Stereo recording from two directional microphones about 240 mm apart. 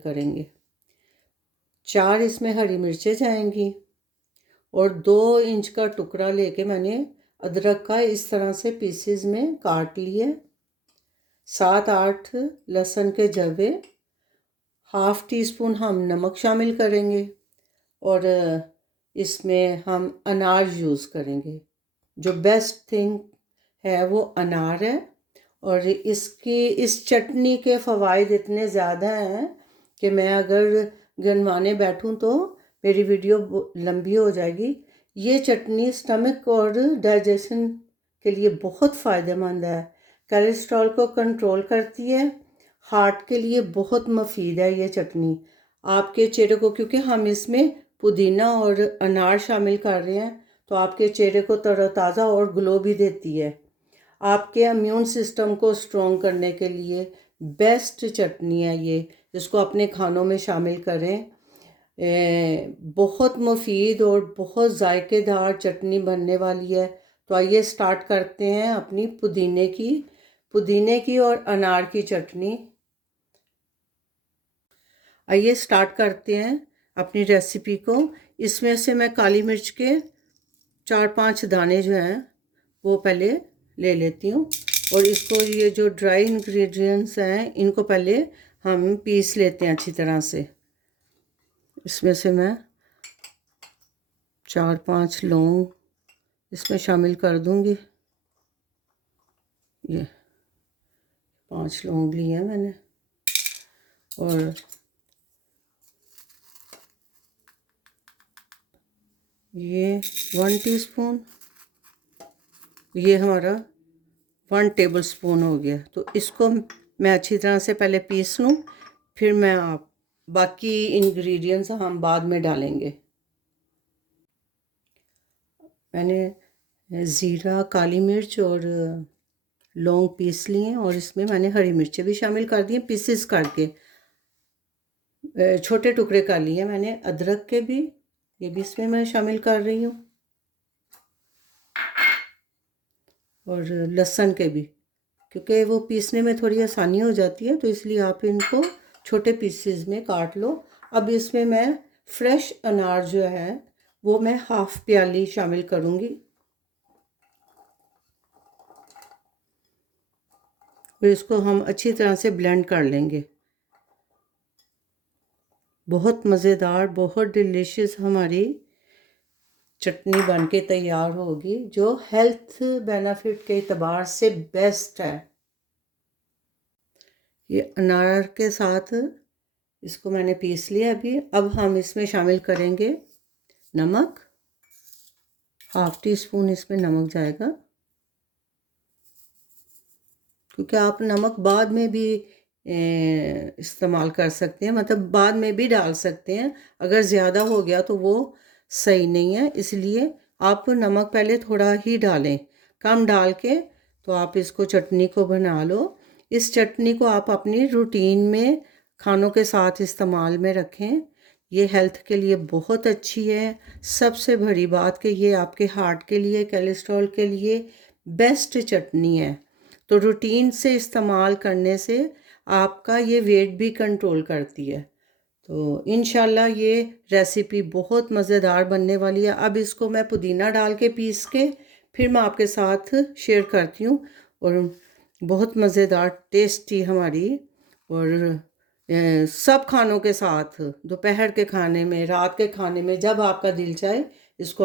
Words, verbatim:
करेंगे। चार इसमें हरी मिर्चें जाएंगी और दो इंच का टुकड़ा लेके मैंने अदरक का इस तरह से पीसेस में काट लिए। सात आठ लहसुन के जवे, हाफ़ टी स्पून हम नमक शामिल करेंगे और इसमें हम अनार यूज़ करेंगे। जो बेस्ट थिंग है वो अनार है और इसकी इस चटनी के फ़वाइद इतने ज़्यादा हैं कि मैं अगर गिनवाने बैठूं तो मेरी वीडियो लंबी हो जाएगी। ये चटनी स्टमक और डाइजेशन के लिए बहुत फ़ायदेमंद है, कोलेस्ट्रॉल को कंट्रोल करती है, हार्ट के लिए बहुत मुफीद है ये चटनी। आपके चेहरे को, क्योंकि हम इसमें पुदीना और अनार शामिल कर रहे हैं, तो आपके चेहरे को तरोताज़ा और ग्लो भी देती है। आपके इम्यून सिस्टम को स्ट्रॉन्ग करने के लिए बेस्ट चटनी है ये, जिसको अपने खानों में शामिल करें। ए, बहुत मुफीद और बहुत जायकेदार चटनी बनने वाली है। तो आइए स्टार्ट करते हैं अपनी पुदीने की पुदीने की और अनार की चटनी। आइए स्टार्ट करते हैं अपनी रेसिपी को। इसमें से मैं काली मिर्च के चार पांच दाने जो हैं वो पहले ले लेती हूँ और इसको, ये जो ड्राई इंग्रेडिएंट्स हैं इनको पहले हम पीस लेते हैं अच्छी तरह से। इसमें से मैं चार पांच लौंग इसमें शामिल कर दूंगी। ये पांच लौंग लिए हैं मैंने और ये वन टीस्पून, ये हमारा वन टेबल स्पून हो गया। तो इसको मैं अच्छी तरह से पहले पीस लूँ, फिर मैं आप बाकी इंग्रेडिएंट्स हम बाद में डालेंगे। मैंने ज़ीरा, काली मिर्च और लौंग पीस लिए और इसमें मैंने हरी मिर्चें भी शामिल कर दी हैं पीसेस करके, छोटे टुकड़े कर लिए मैंने। अदरक के भी, ये भी इसमें मैं शामिल कर रही हूँ और लहसुन के भी, क्योंकि वो पीसने में थोड़ी आसानी हो जाती है, तो इसलिए आप इनको छोटे पीसेस में काट लो। अब इसमें मैं फ्रेश अनार जो है वो मैं हाफ प्याली शामिल करूँगी और इसको हम अच्छी तरह से ब्लेंड कर लेंगे। बहुत मज़ेदार, बहुत डिलीशियस हमारी चटनी बनके तैयार होगी, जो हेल्थ बेनिफिट के एतबार से बेस्ट है। ये अनार के साथ इसको मैंने पीस लिया अभी। अब हम इसमें शामिल करेंगे नमक, हाफ टी स्पून इसमें नमक जाएगा, क्योंकि आप नमक बाद में भी इस्तेमाल कर सकते हैं, मतलब बाद में भी डाल सकते हैं। अगर ज़्यादा हो गया तो वो सही नहीं है, इसलिए आप नमक पहले थोड़ा ही डालें, कम डाल के तो आप इसको चटनी को बना लो। इस चटनी को आप अपनी रूटीन में खानों के साथ इस्तेमाल में रखें, ये हेल्थ के लिए बहुत अच्छी है। सबसे बड़ी बात कि ये आपके हार्ट के लिए, कोलेस्ट्रॉल के लिए बेस्ट चटनी है। तो रूटीन से इस्तेमाल करने से आपका ये वेट भी कंट्रोल करती है। तो इंशाल्लाह ये रेसिपी बहुत मज़ेदार बनने वाली है। अब इसको मैं पुदीना डाल के पीस के फिर मैं आपके साथ शेयर करती हूँ और बहुत मज़ेदार टेस्टी हमारी, और सब खानों के साथ, दोपहर के खाने में, रात के खाने में, जब आपका दिल चाहे इसको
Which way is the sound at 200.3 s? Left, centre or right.
Right.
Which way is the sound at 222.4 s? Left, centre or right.
Right.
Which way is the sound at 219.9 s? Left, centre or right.
Right.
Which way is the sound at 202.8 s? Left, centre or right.
Right.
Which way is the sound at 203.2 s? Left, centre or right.
Right.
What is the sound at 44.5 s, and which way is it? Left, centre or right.
Speech, centre.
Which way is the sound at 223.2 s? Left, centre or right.
Right.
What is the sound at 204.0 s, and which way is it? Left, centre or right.
Speech, right.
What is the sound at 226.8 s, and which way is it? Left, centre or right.
Speech, right.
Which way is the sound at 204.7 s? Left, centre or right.
Right.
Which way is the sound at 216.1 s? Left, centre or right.
Right.